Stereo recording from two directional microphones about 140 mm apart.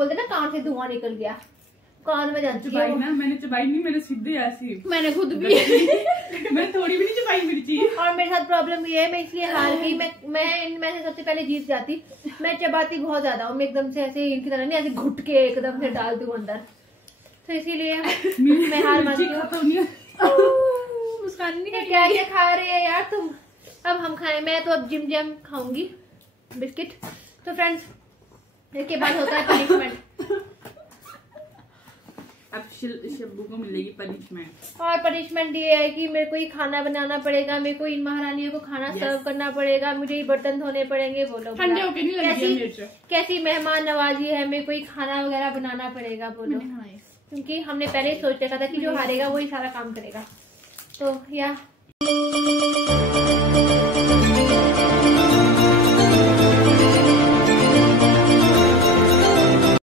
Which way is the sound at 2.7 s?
15° left (ahead or behind).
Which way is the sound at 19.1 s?
15° left (ahead or behind).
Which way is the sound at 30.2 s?
30° left (ahead or behind).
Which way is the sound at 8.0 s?
15° right (ahead or behind).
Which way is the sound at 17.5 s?
15° right (ahead or behind).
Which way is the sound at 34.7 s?
10° right (ahead or behind).